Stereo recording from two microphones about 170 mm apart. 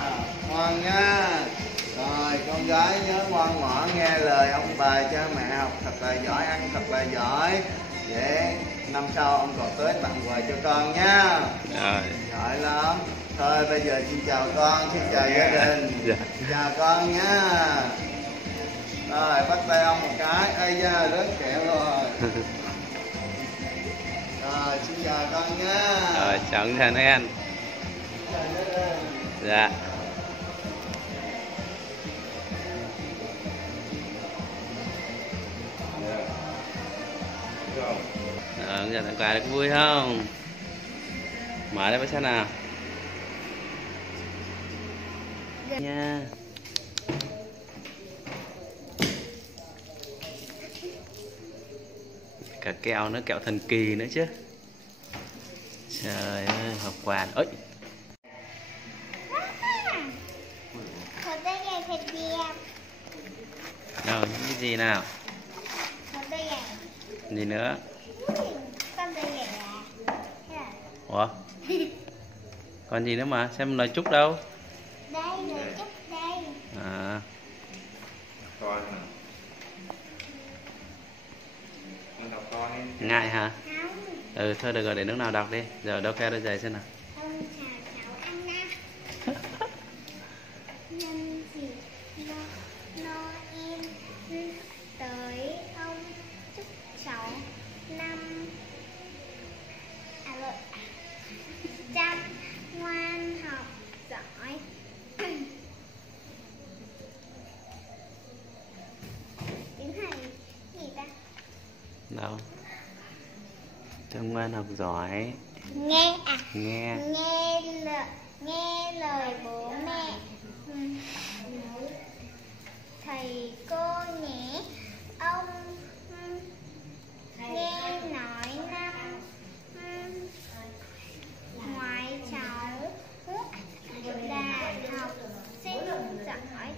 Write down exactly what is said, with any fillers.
Ngoan nha. Rồi con gái nhớ ngoan ngoãn nghe lời ông bà cha mẹ, học thật là giỏi, ăn thật là giỏi, để năm sau ông còn tới tặng quà cho con nha. Rồi. Giỏi lắm. Thôi bây giờ xin chào con, xin chào gia đình. Dạ. Chào con nha. Rồi bắt tay ông một cái. Ây da rớt kẹo rồi. Rồi xin chào con nha. Rồi chào ông thầy anh. Dạ. Rồi giờ tặng quà được vui không? Mở đây bác xem nào. Nha. Cả kẹo nữa, kẹo thần kỳ nữa chứ. Trời ơi, hộp quà. Ơi. Đâu, những cái gì nào? Gì nữa? Ủa? Còn gì nữa mà, xem lời chúc đâu? Đây, lời chúc đây. À. Con. Con đọc con đi. Ngại hả? Không. Ừ, thôi được rồi, để nước nào đọc đi. Giờ đâu khe đôi giày xem nào. Ông chào cháu anh nha. Nhân dịp Noel tới, ông chúc cháu năm à rồi chăm ngoan học giỏi. Tiếng Hàn gì ta? Đâu? Chăm ngoan học giỏi. Nghe à? Nghe. Nghe lời nghe lời bố mẹ, thầy cô nhé. Ông nghe nói năm ngoái cháu là học sinh giỏi.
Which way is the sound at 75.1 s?
Centre (ahead or behind).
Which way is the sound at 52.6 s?
5° right (ahead or behind).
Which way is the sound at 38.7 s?
5° right (ahead or behind).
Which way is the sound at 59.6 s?
5° right (ahead or behind).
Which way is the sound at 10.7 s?
15° right (ahead or behind).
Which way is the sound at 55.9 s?
Centre (ahead or behind).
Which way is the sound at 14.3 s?
20° right (ahead or behind).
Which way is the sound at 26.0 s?
Centre (ahead or behind).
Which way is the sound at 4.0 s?
15° right (ahead or behind).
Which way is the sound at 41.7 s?
5° right (ahead or behind).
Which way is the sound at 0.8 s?
Centre (ahead or behind).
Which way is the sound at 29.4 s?
5° right (ahead or behind).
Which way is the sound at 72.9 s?
Centre (ahead or behind).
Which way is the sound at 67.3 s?
Centre (ahead or behind).